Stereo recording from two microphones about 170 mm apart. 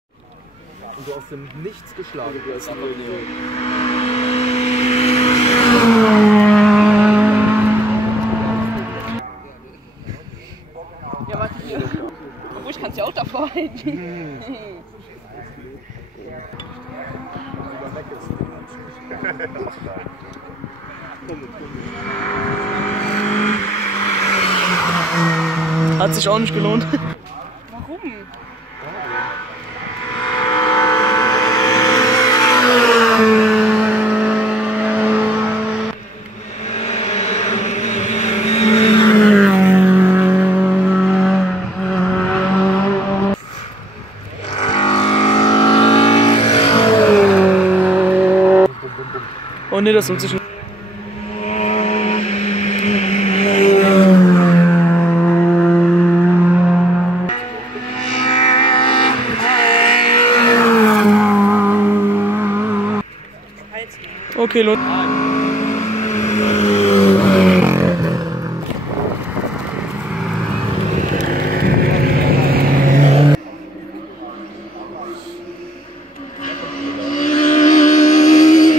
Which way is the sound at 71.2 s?
65° right (ahead or behind).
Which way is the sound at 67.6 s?
20° right (ahead or behind).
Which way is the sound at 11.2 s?
20° right (ahead or behind).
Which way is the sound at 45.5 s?
25° left (ahead or behind).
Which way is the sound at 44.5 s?
35° left (ahead or behind).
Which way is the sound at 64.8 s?
40° left (ahead or behind).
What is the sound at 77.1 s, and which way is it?
Vehicle, 50° left (ahead or behind).